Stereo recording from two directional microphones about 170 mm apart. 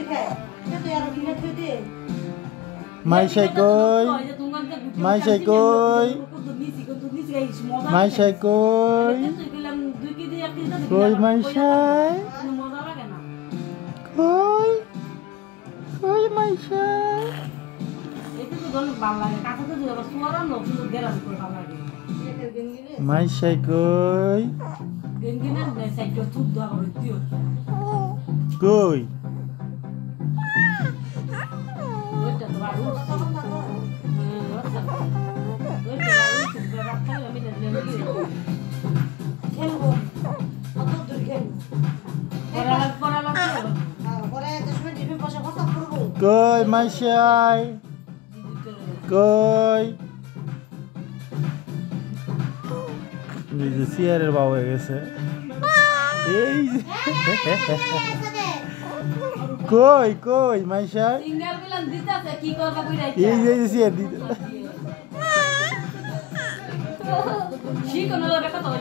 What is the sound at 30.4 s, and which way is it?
Music, 20° right (ahead or behind).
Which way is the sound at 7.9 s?
30° right (ahead or behind).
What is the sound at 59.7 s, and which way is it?
Speech, 30° right (ahead or behind).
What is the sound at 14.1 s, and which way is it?
Speech, 25° right (ahead or behind).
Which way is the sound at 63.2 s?
25° right (ahead or behind).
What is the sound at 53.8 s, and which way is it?
Speech, 25° right (ahead or behind).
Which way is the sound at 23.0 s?
30° right (ahead or behind).